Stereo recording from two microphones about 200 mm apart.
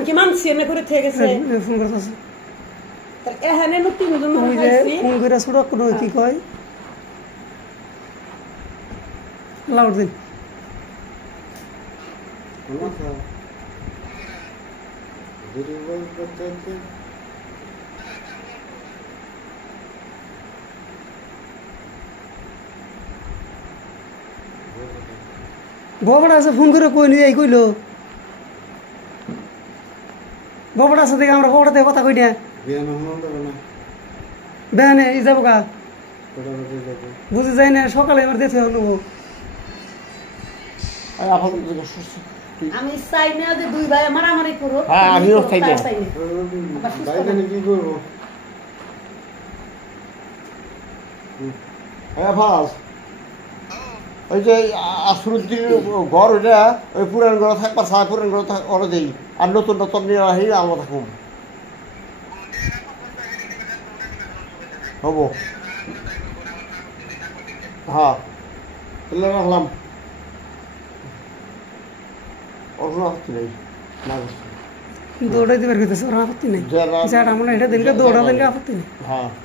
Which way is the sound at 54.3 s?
25° left (ahead or behind).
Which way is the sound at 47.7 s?
25° left (ahead or behind).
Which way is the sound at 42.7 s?
15° left (ahead or behind).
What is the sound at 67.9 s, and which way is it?
Speech, 30° left (ahead or behind).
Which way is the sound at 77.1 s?
60° left (ahead or behind).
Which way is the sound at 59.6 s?
30° left (ahead or behind).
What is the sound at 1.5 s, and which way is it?
A woman's voice, 65° left (ahead or behind).